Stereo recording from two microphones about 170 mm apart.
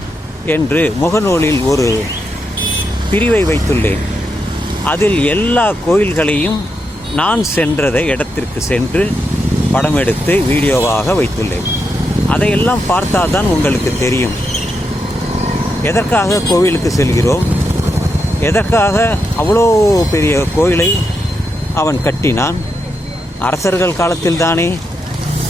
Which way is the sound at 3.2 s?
10° left (ahead or behind).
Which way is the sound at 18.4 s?
15° left (ahead or behind).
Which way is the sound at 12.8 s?
10° left (ahead or behind).